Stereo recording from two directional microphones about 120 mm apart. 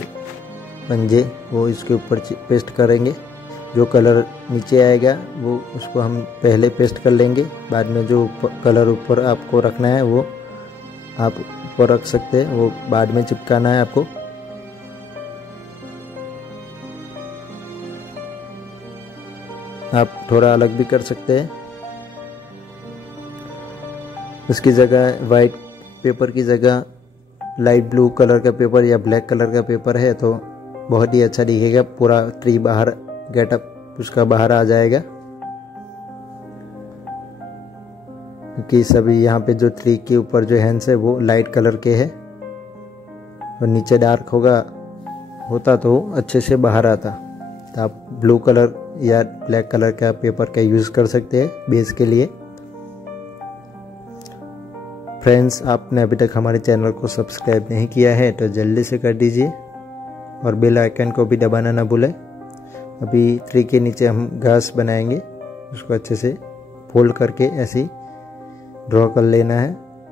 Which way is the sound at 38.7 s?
35° left (ahead or behind).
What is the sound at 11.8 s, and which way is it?
Speech, 40° left (ahead or behind).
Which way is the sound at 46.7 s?
20° left (ahead or behind).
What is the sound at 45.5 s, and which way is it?
Speech, 15° left (ahead or behind).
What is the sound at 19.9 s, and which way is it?
Speech, 50° left (ahead or behind).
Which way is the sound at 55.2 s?
30° left (ahead or behind).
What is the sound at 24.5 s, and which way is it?
A man's voice, 35° left (ahead or behind).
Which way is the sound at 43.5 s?
30° left (ahead or behind).